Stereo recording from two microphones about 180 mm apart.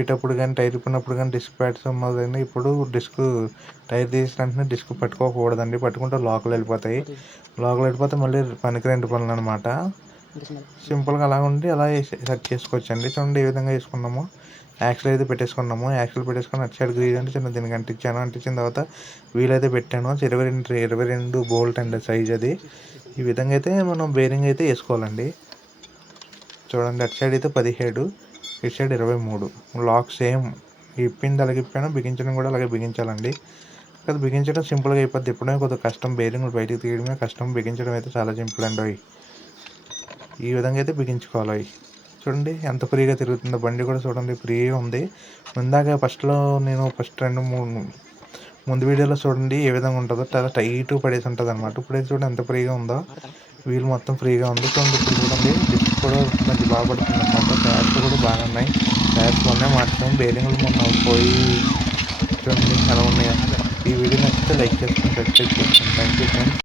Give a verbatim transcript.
అప్పుడు కానీ టైర్ ఇప్పినప్పుడు కానీ డిస్క్ ప్యాడ్స్ ఉన్నదండి. ఇప్పుడు డిస్క్ టైర్ తీసిన వెంటనే డిస్క్ పట్టుకోకూడదండి. పట్టుకుంటే లోకల్ వెళ్ళిపోతాయి. లోకల్ వెళ్ళిపోతే మళ్ళీ పనికి రెండు పనులు అనమాట. సింపుల్గా అలా ఉండి అలా సెట్ చేసుకోవచ్చండి. చూడండి ఏ విధంగా వేసుకున్నామో. యాక్సిల్ అయితే పెట్టేసుకున్నాము. యాక్సిల్ పెట్టేసుకొని అటు సైడ్ గ్రీజ్ అంటే చిన్న దీనికి అంటించాను. అంటించిన తర్వాత వీల్ అయితే పెట్టాను. ఇరవై రెండు ఇరవై రెండు బోల్ట్ అండి సైజ్ అది. ఈ విధంగా అయితే మనం బేరింగ్ అయితే వేసుకోవాలండి. చూడండి అటు సైడ్ అయితే పదిహేడు, ఇటు సైడ్ ఇరవై మూడు. లాక్ సేమ్ ఇప్పింది అలాగే ఇప్పాను. బిగించడం కూడా అలాగే బిగించాలండి. అది బిగించడం సింపుల్గా అయిపోద్ది. ఎప్పుడైనా కొద్దిగా కష్టం, బేరింగ్ బయటికి తీయడమే కష్టం. బిగించడం అయితే చాలా సింపుల్ అండి. అవి ఈ విధంగా అయితే బిగించుకోవాలి. అవి చూడండి ఎంత ఫ్రీగా తిరుగుతుందో. బండి కూడా చూడండి ఫ్రీగా ఉంది. ముందాక ఫస్ట్లో నేను ఫస్ట్ రెండు మూడు ముందు వీడియోలో చూడండి ఏ విధంగా ఉంటుందో. చాలా టైట్ పడేసి ఉంటుంది అనమాట. ఇప్పుడైతే చూడండి ఎంత ఫ్రీగా ఉందో. వీల్ మొత్తం ఫ్రీగా ఉంది. చూడండి ఇప్పుడు చూడండి డిస్క్ కూడా మంచి బాగా పడుతుంది అనమాట. టైర్స్ కూడా బాగా ఉన్నాయి. టైర్స్ మొన్నే మార్చాము. బేరింగ్లు మొన్న పోయి చూడండి ఎలా ఉన్నాయో. ఈ వీడియో నచ్చితే లైక్ చేసుకుని సబ్స్క్రైబ్ చేసుకుంటాను. Thank you friends.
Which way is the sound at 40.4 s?
Centre (ahead or behind).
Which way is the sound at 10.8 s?
Centre (ahead or behind).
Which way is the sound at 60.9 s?
40° left (ahead or behind).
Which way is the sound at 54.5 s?
30° left (ahead or behind).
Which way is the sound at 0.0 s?
5° right (ahead or behind).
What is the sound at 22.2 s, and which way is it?
Speech, centre (ahead or behind).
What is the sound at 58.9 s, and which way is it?
Vehicle, 20° left (ahead or behind).